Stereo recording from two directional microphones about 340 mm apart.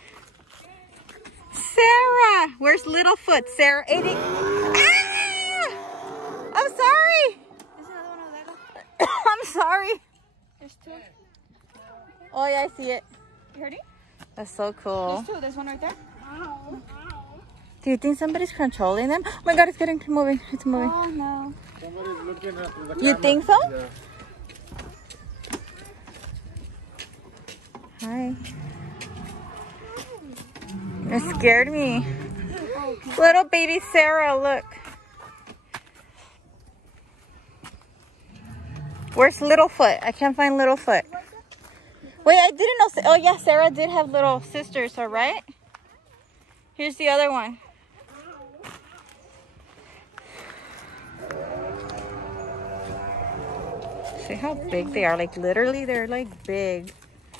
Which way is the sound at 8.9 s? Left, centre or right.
Centre.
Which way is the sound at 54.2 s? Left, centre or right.
Centre.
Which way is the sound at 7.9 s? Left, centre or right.
Right.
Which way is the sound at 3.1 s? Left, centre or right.
Centre.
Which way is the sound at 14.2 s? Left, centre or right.
Centre.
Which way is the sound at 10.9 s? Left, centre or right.
Right.